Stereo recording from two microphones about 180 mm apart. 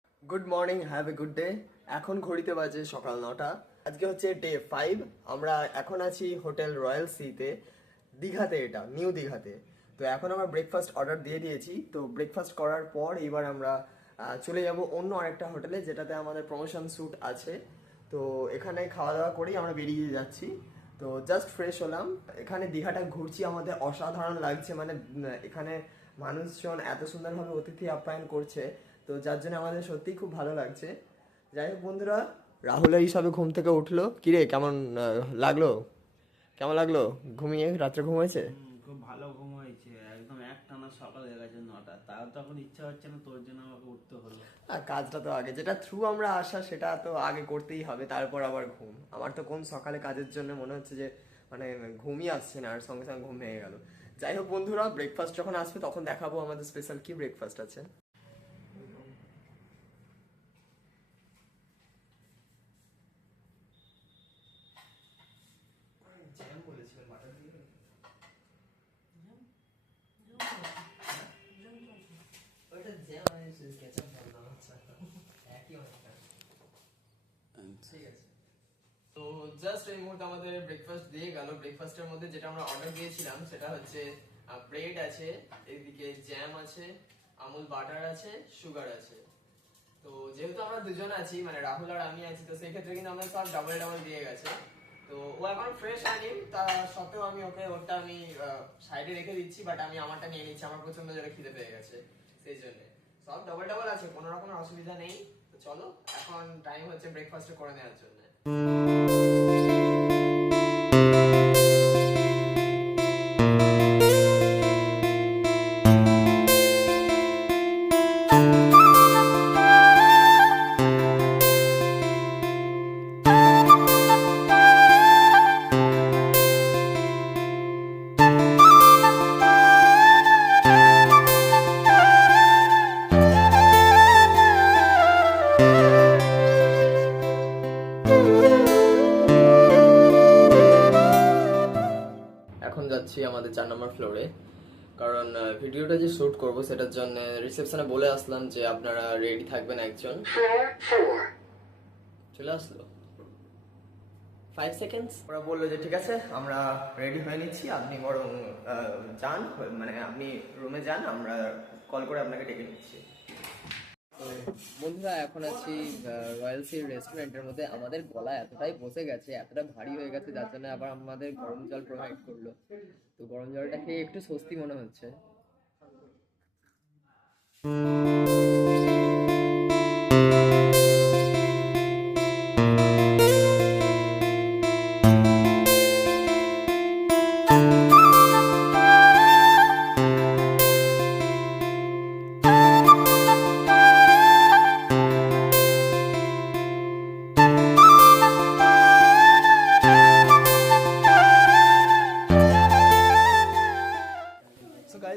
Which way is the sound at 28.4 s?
10° left (ahead or behind).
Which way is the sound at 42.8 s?
Centre (ahead or behind).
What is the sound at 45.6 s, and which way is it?
Speech, centre (ahead or behind).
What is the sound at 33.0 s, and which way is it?
Speech, centre (ahead or behind).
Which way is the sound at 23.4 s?
15° left (ahead or behind).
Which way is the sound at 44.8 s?
5° left (ahead or behind).